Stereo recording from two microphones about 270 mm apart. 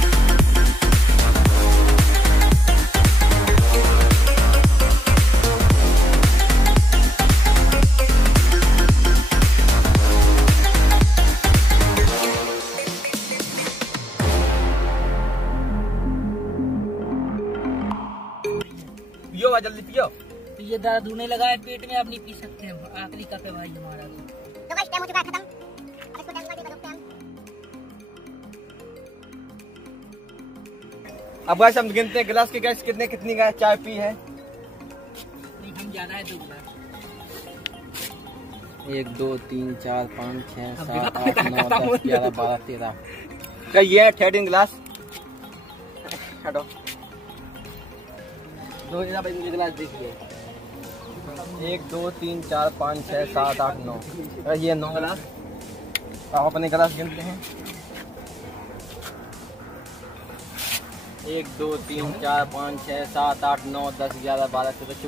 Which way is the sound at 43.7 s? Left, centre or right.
Centre.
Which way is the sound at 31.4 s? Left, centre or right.
Centre.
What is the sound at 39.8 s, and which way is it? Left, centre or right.
Speech, right.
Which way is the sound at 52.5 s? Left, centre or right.
Centre.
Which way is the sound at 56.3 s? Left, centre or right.
Centre.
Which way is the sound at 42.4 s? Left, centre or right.
Centre.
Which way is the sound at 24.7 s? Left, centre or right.
Centre.